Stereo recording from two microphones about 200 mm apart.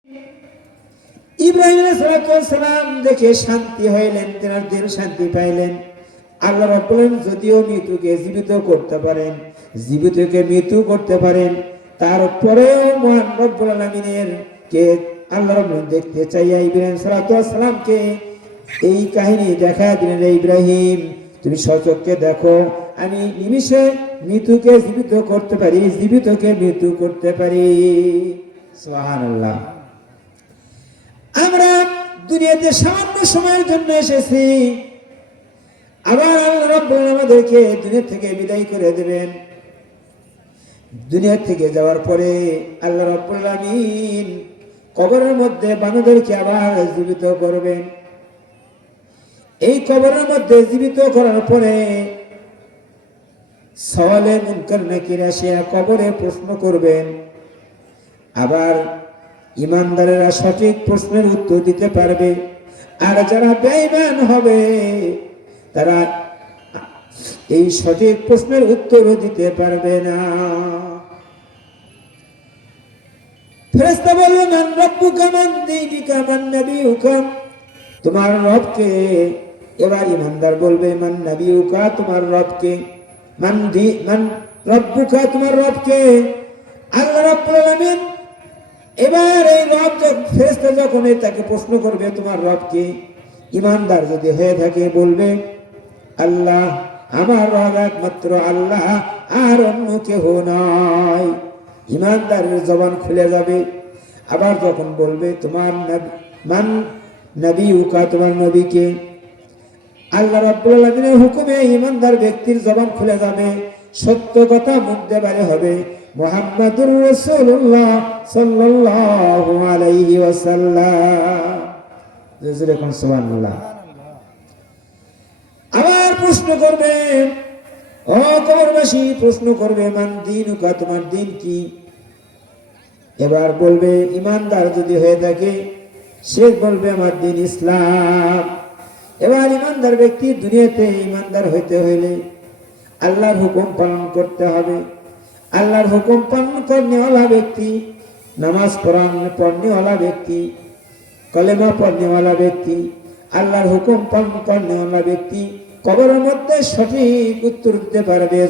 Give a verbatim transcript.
ইব্রাহিম আলাইহিস সালাম দেখে শান্তি হইলেন, তেনার দিল শান্তি পাইলেন। আল্লাহ রাব্বুল আলামিন যদিও মৃত্যুকে জীবিত করতে পারেন, জীবিতকে মৃত্যু করতে পারেন, তারপরেও মহান রব্বুল আলামিনের কে আল্লাহ রাব্বুল আলামিন দেখতে চাইয়া ইব্রাহিম সালাতু সালামকে এই কাহিনী দেখা দিলেন। ইব্রাহিম, তুমি সচক্ষে দেখো, আমি নিমিষে মৃত্যুকে জীবিত করতে পারি, জীবিতকে মৃত্যু করতে পারি। সুবহানাল্লাহ। আমরা দুনিয়াতে সামান্য সময়ের জন্য এসেছি, আবার আল্লাহ রাব্বুল আলামিন আমাদেরকে দুনিয়া থেকে বিদায় করে দেবেন। দুনিয়া থেকে যাওয়ার পরে আল্লাহ রাব্বুল আলামিন কবরের মধ্যে বান্দাদেরকে আবার জীবিত করবেন। এই কবরের মধ্যে জীবিত করার পরে সওয়ালে মুনকার নাকির আসিয়া কবরে প্রশ্ন করবেন। আবার ইমানদারেরা সঠিক প্রশ্নের উত্তর দিতে পারবে, আর যারা বেঈমান হবে তারা এই সঠিক প্রশ্নের উত্তর দিতে পারবে না। ফেরেশতা বললেন, মান রব্বুকা মান দীনুকা মান নবিয়ুকা, তোমার রবকে। এবার ইমানদার বলবে, মান নবিয়ুকা, তোমার রবকে। মান দি মান রব্বুকা, তোমার রবকে। আল্লাহ রাব্বুল আলামিন এবার এই রব ফেরেশতা যখন তাকে প্রশ্ন করবে তোমার রবকে, ইমানদার যদি হয়ে থাকে বলবে আল্লাহ, আমার রব একমাত্র আল্লাহ, আর অন্য কেউ নয়। ইমানদারের জবান খুলে যাবে। আবার যখন বলবে তোমার মান নবিয়ুকা, তোমার নবীকে, আল্লাহ রাব্বুল আলামিনের হুকুমে ইমানদার ব্যক্তির জবান খুলে যাবে, সত্য কথা মুখ দিয়ে বের হবে, মুহাম্মাদুর রাসূলুল্লাহ সাল্লাল্লাহু আলাইহি ওয়াসাল্লাম। সুবহানাল্লাহ। আবার প্রশ্ন করবে, ও কবরবাসী প্রশ্ন করবে, মান দীনুকা, তোমার দিন কি? এবার বলবে ইমানদার যদি হয়ে থাকে সে বলবে আমার দিন ইসলাম। এবার ইমানদার ব্যক্তি দুনিয়াতে ইমানদার হইতে হইলে আল্লাহর হুকুম পালন করতে হবে। আল্লাহর হুকুম পালন করনেওয়ালা ব্যক্তি, নামাজ পড়ান পড়নেওয়ালা ব্যক্তি, কলেমা পড়নেওয়ালা ব্যক্তি, আল্লাহর হুকুম পালন করনেওয়ালা ব্যক্তি কবরের মধ্যে সঠিক উত্তর দিতে পারবে।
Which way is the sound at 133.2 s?
40° right (ahead or behind).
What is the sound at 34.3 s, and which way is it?
Mantra, 20° right (ahead or behind).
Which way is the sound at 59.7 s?
45° right (ahead or behind).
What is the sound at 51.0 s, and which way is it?
Speech, 45° right (ahead or behind).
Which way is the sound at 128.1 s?
45° right (ahead or behind).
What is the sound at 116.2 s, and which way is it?
Music, 45° right (ahead or behind).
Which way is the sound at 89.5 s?
45° right (ahead or behind).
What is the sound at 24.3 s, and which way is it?
Music, 45° right (ahead or behind).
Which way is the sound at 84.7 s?
45° right (ahead or behind).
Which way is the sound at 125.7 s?
45° right (ahead or behind).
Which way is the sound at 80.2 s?
40° right (ahead or behind).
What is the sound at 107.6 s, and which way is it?
Mantra, 45° right (ahead or behind).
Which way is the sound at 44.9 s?
45° right (ahead or behind).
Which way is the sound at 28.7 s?
45° right (ahead or behind).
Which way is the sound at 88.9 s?
45° right (ahead or behind).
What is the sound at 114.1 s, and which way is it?
Music, 45° right (ahead or behind).